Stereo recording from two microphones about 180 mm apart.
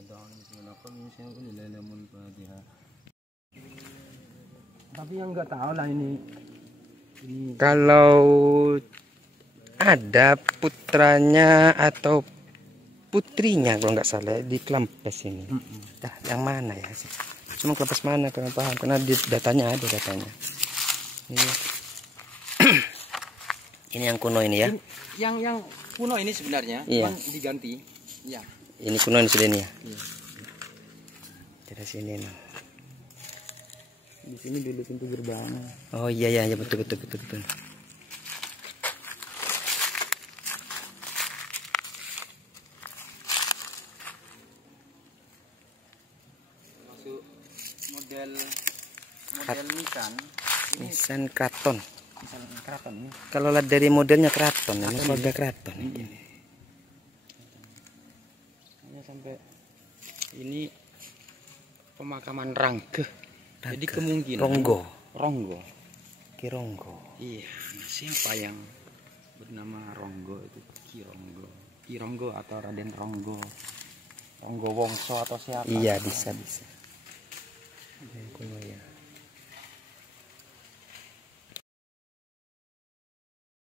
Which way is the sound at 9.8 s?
20° right (ahead or behind).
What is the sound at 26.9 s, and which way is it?
Speech, 25° right (ahead or behind).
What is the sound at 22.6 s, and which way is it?
Throat clearing, 15° right (ahead or behind).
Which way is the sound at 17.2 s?
10° left (ahead or behind).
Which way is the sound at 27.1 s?
50° right (ahead or behind).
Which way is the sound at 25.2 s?
25° left (ahead or behind).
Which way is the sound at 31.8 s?
15° right (ahead or behind).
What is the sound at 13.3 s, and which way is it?
Speech, 25° right (ahead or behind).